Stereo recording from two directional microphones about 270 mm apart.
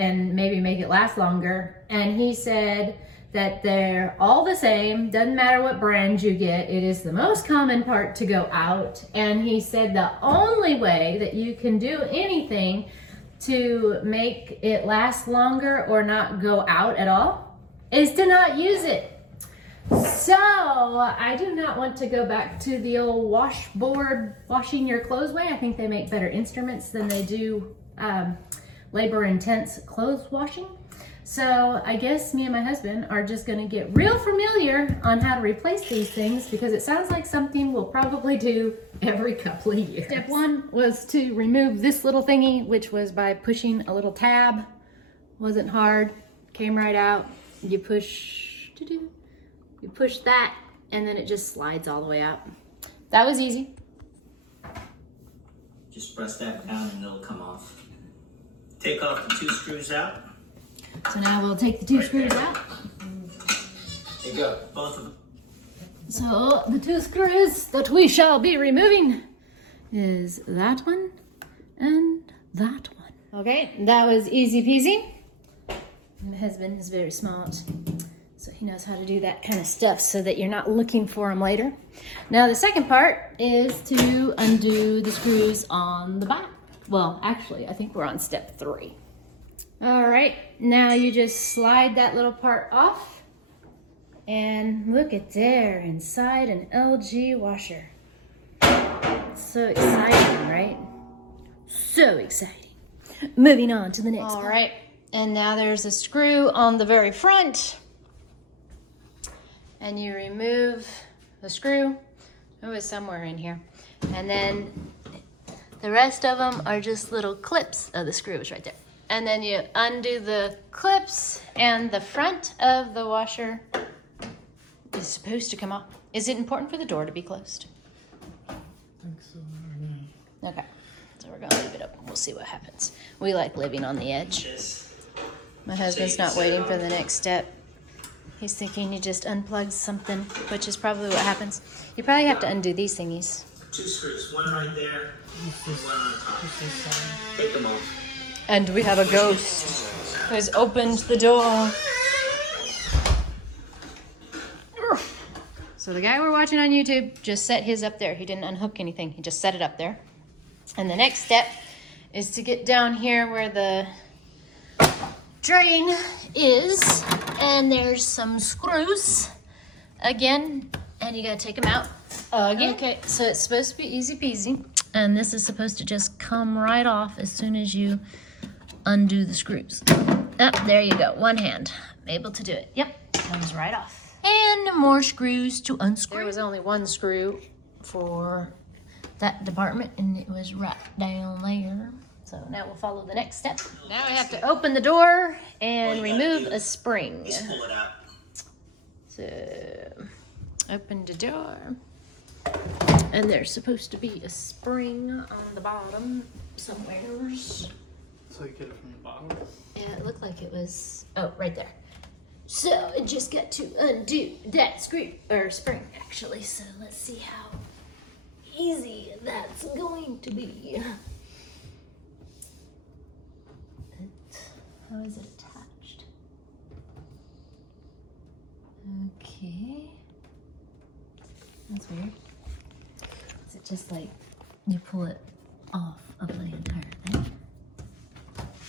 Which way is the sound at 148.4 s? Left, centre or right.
Centre.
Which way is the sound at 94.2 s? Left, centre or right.
Right.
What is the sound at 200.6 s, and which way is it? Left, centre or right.
A woman's voice, left.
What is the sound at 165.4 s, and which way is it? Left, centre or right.
A child's voice, centre.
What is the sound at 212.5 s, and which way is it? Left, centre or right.
A woman's voice, left.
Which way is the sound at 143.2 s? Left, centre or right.
Centre.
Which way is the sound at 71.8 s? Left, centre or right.
Right.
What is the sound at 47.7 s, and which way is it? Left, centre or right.
Speech, right.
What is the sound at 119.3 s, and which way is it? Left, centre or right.
A woman's voice, centre.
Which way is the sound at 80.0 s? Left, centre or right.
Centre.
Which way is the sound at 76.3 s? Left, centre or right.
Right.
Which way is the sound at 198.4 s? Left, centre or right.
Centre.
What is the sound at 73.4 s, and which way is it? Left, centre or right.
A woman's voice, right.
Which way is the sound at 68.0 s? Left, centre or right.
Right.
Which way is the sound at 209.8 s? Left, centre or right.
Left.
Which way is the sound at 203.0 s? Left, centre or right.
Left.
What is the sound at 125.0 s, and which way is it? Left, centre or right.
A woman's voice, centre.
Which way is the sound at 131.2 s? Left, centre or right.
Centre.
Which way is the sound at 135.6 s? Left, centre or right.
Centre.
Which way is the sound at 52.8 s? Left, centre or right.
Centre.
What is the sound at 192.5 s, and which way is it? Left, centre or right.
A woman's voice, centre.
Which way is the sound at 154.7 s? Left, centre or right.
Centre.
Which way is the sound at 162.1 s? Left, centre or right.
Centre.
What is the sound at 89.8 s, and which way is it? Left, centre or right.
Speech, right.